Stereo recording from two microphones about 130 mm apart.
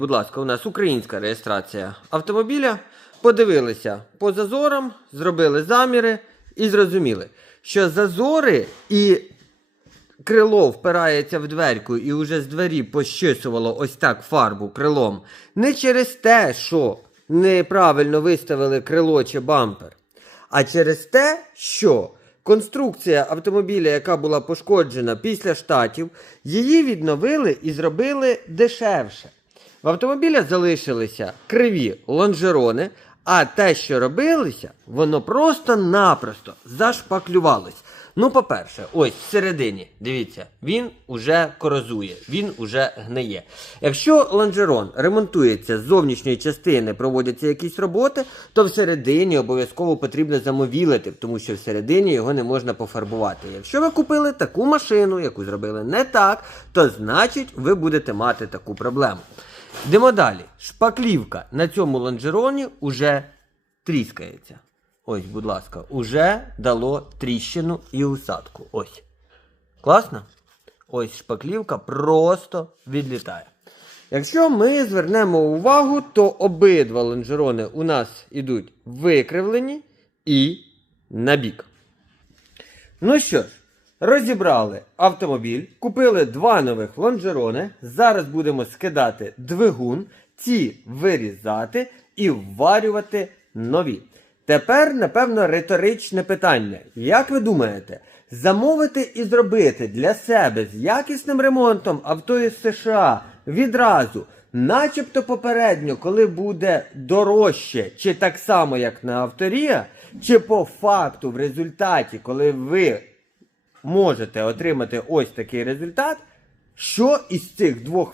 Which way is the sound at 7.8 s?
5° right (ahead or behind).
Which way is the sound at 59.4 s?
Centre (ahead or behind).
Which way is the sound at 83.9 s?
15° left (ahead or behind).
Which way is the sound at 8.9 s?
20° left (ahead or behind).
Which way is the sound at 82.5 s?
15° left (ahead or behind).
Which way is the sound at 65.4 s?
15° left (ahead or behind).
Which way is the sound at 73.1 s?
20° left (ahead or behind).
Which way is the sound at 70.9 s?
10° left (ahead or behind).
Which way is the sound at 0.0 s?
10° left (ahead or behind).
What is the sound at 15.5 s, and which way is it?
Speech, 10° left (ahead or behind).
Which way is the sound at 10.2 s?
15° left (ahead or behind).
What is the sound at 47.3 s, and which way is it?
Speech, 20° left (ahead or behind).